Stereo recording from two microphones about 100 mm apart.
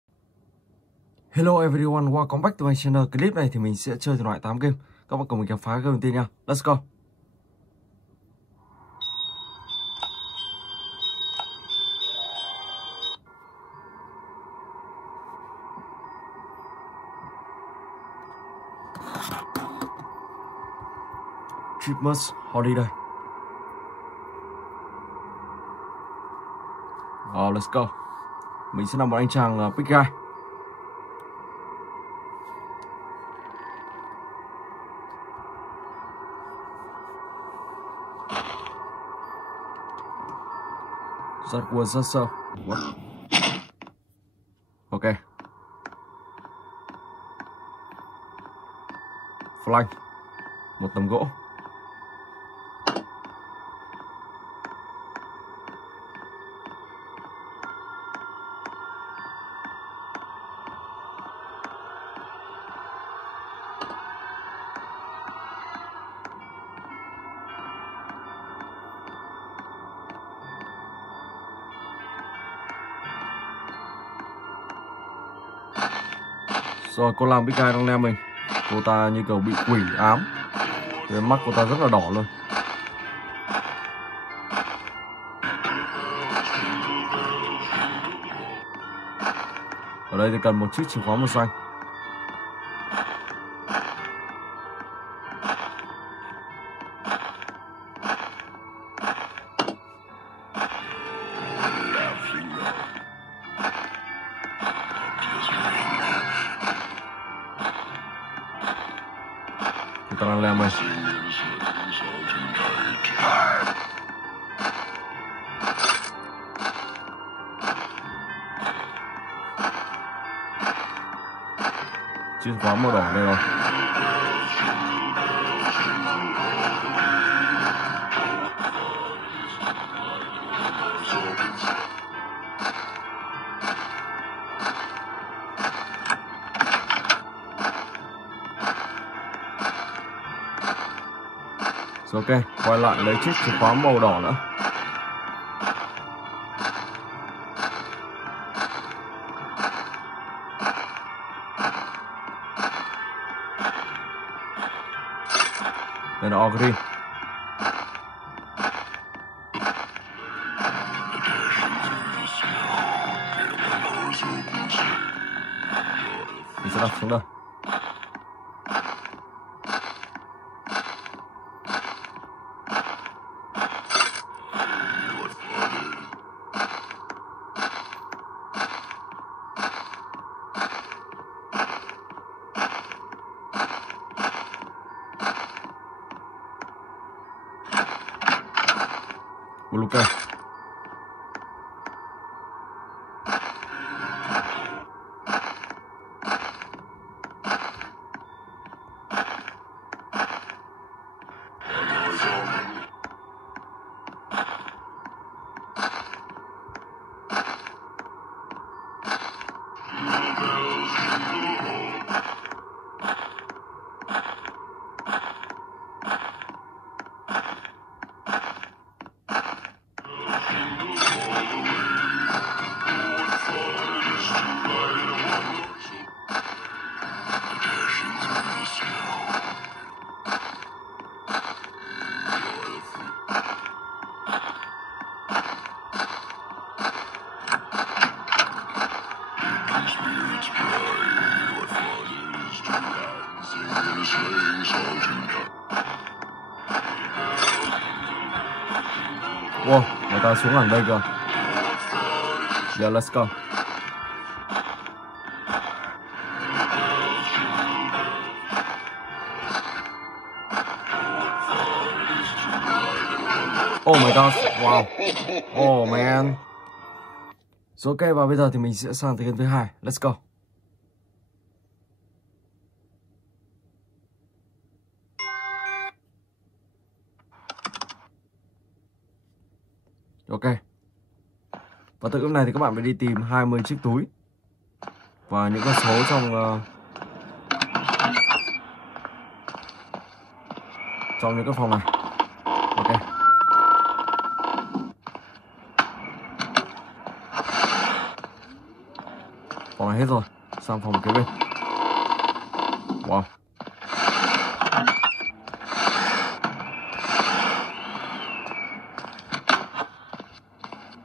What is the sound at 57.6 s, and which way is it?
Music, 15° left (ahead or behind).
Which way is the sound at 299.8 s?
30° right (ahead or behind).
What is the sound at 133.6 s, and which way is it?
Music, 10° left (ahead or behind).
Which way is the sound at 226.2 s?
10° left (ahead or behind).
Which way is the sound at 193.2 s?
10° left (ahead or behind).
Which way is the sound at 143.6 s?
10° left (ahead or behind).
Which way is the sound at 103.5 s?
15° left (ahead or behind).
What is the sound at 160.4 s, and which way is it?
Music, 10° left (ahead or behind).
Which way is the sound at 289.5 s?
10° left (ahead or behind).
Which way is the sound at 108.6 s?
70° right (ahead or behind).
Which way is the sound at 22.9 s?
25° left (ahead or behind).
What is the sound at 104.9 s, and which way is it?
Music, 60° right (ahead or behind).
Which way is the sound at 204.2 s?
65° right (ahead or behind).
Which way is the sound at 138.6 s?
10° left (ahead or behind).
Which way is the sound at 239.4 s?
15° left (ahead or behind).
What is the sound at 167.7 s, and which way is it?
Crushing, 65° right (ahead or behind).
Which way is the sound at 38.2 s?
15° left (ahead or behind).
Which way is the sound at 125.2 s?
15° left (ahead or behind).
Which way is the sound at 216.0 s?
65° right (ahead or behind).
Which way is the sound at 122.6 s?
15° left (ahead or behind).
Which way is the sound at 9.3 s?
90° right.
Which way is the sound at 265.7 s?
25° right (ahead or behind).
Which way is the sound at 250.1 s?
75° right (ahead or behind).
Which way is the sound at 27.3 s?
5° right (ahead or behind).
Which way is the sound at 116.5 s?
10° left (ahead or behind).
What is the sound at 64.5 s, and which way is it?
Music, 10° left (ahead or behind).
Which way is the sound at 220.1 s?
70° right (ahead or behind).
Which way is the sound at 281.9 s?
25° right (ahead or behind).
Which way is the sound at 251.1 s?
75° right (ahead or behind).